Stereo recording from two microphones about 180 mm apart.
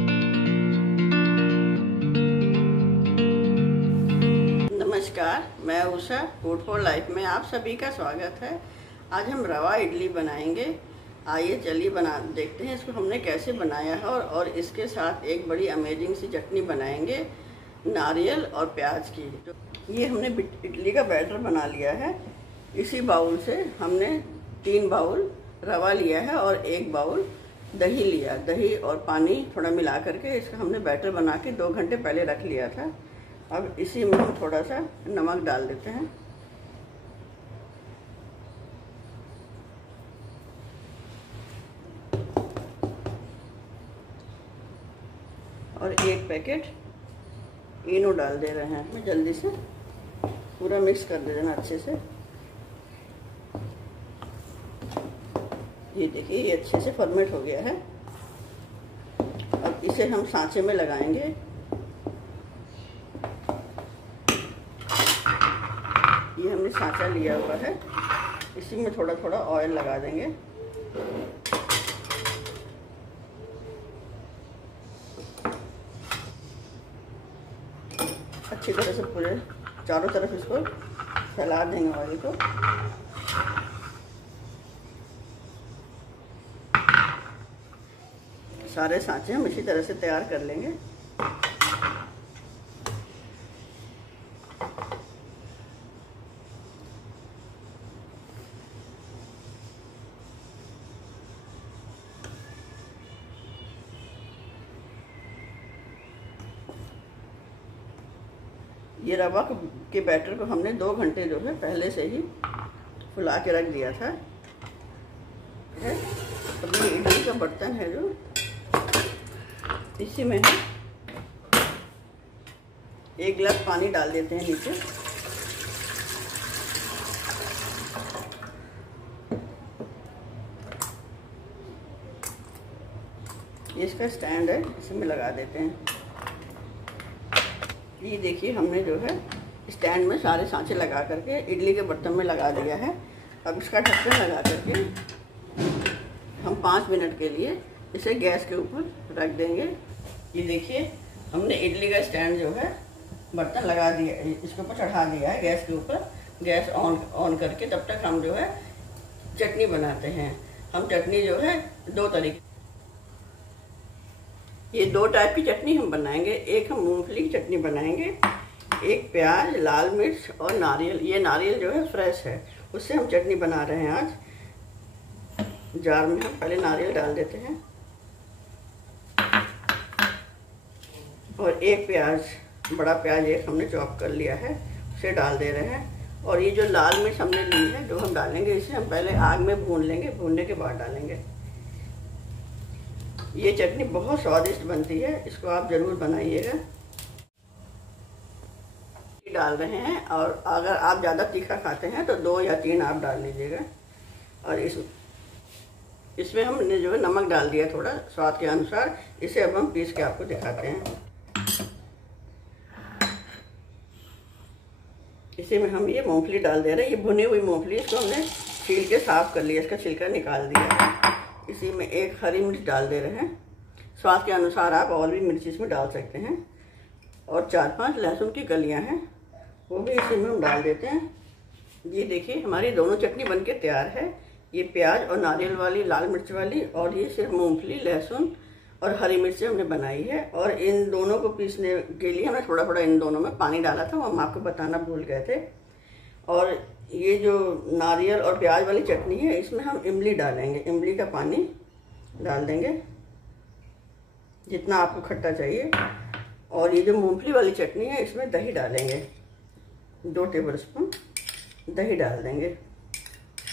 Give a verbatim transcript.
नमस्कार, मैं Usha food for life में आप सभी का स्वागत है। आज हम रवा इडली बनाएंगे। आइए चलिए बना देखते हैं इसको हमने कैसे बनाया है। और, और इसके साथ एक बड़ी अमेजिंग सी चटनी बनाएंगे नारियल और प्याज की। तो ये हमने इडली का बैटर बना लिया है। इसी बाउल से हमने तीन बाउल रवा लिया है और एक बाउल दही लिया। दही और पानी थोड़ा मिला करके इसका हमने बैटर बना के दो घंटे पहले रख लिया था। अब इसी में हम थोड़ा सा नमक डाल देते हैं। और एक पैकेट इनो डाल दे रहे हैं। मैं जल्दी से पूरा मिक्स कर दे देना अच्छे से। ये देखिए ये अच्छे से फर्मेंट हो गया है। अब इसे हम सांचे में लगाएंगे। ये हमने सांचा लिया हुआ है, इसी में थोड़ा थोड़ा ऑयल लगा देंगे। अच्छी तरह से पूरे चारों तरफ इसको फैला देंगे ऑयल को। सारे सांचे हम इसी तरह से तैयार कर लेंगे। ये रवा के बैटर को हमने दो घंटे जो है पहले से ही फुला के रख दिया था। अब ये इडली का बर्तन है जो इसी में हम एक गिलास पानी डाल देते हैं नीचे। ये इसका स्टैंड है, इसमें लगा देते हैं। ये देखिए हमने जो है स्टैंड में सारे सांचे लगा करके इडली के बर्तन में लगा दिया है। अब इसका ढक्कन लगा करके हम पाँच मिनट के लिए इसे गैस के ऊपर रख देंगे। ये देखिए हमने इडली का स्टैंड जो है बर्तन लगा दिया, इसके ऊपर चढ़ा दिया है गैस के ऊपर। गैस ऑन ऑन करके तब तक हम जो है चटनी बनाते हैं। हम चटनी जो है दो तरीके, ये दो टाइप की चटनी हम बनाएंगे। एक हम मूंगफली की चटनी बनाएंगे, एक प्याज, लाल मिर्च और नारियल। ये नारियल जो है फ्रेश है, उससे हम चटनी बना रहे हैं आज। जार में हम पहले नारियल डाल देते हैं और एक प्याज, बड़ा प्याज एक हमने चॉप कर लिया है, उसे डाल दे रहे हैं। और ये जो लाल मिर्च हमने ली है जो हम डालेंगे, इसे हम पहले आग में भून लेंगे, भूनने के बाद डालेंगे। ये चटनी बहुत स्वादिष्ट बनती है, इसको आप ज़रूर बनाइएगा। डाल रहे हैं और अगर आप ज़्यादा तीखा खाते हैं तो दो या तीन आप डाल लीजिएगा। और इस इसमें हमने जो है नमक डाल दिया थोड़ा स्वाद के अनुसार। इसे अब हम पीस के आपको दिखाते हैं। इसी में हम ये मूंगफली डाल दे रहे हैं। ये भुनी हुई मूंगफली, इसको हमने छील के साफ कर लिया, इसका छिलका निकाल दिया है। इसी में एक हरी मिर्च डाल दे रहे हैं। स्वाद के अनुसार आप और भी मिर्च इसमें डाल सकते हैं। और चार पांच लहसुन की कलियां हैं, वो भी इसी में हम डाल देते हैं। ये देखिए हमारी दोनों चटनी बनके तैयार है। ये प्याज और नारियल वाली, लाल मिर्च वाली, और ये सिर्फ मूंगफली, लहसुन और हरी मिर्च से हमने बनाई है। और इन दोनों को पीसने के लिए हमने थोड़ा थोड़ा इन दोनों में पानी डाला था, वो हम आपको बताना भूल गए थे। और ये जो नारियल और प्याज वाली चटनी है, इसमें हम इमली डालेंगे। इमली का पानी डाल देंगे जितना आपको खट्टा चाहिए। और ये जो मूंगफली वाली चटनी है, इसमें दही डालेंगे, दो टेबल स्पून दही डाल देंगे।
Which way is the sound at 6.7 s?
Centre (ahead or behind).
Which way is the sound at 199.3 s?
5° left (ahead or behind).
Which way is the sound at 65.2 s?
25° right (ahead or behind).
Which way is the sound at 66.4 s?
15° left (ahead or behind).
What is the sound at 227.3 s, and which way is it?
Speech, 10° left (ahead or behind).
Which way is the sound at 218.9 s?
5° left (ahead or behind).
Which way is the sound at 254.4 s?
15° left (ahead or behind).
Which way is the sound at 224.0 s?
10° left (ahead or behind).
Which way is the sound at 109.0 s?
20° left (ahead or behind).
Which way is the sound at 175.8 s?
5° left (ahead or behind).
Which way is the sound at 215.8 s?
10° left (ahead or behind).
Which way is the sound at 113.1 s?
20° left (ahead or behind).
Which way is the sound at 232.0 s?
10° left (ahead or behind).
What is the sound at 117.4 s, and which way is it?
Speech, 20° left (ahead or behind).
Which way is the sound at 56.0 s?
25° left (ahead or behind).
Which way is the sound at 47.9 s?
10° left (ahead or behind).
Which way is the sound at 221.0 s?
10° left (ahead or behind).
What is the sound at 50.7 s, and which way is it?
Speech, 25° left (ahead or behind).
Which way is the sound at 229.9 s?
5° left (ahead or behind).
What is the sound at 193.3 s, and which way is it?
Speech, 5° left (ahead or behind).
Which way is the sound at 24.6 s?
20° left (ahead or behind).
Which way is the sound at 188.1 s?
15° left (ahead or behind).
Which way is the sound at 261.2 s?
15° left (ahead or behind).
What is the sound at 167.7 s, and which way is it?
Speech, 5° left (ahead or behind).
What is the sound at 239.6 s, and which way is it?
Speech, 10° left (ahead or behind).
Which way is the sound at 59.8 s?
20° left (ahead or behind).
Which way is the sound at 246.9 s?
5° left (ahead or behind).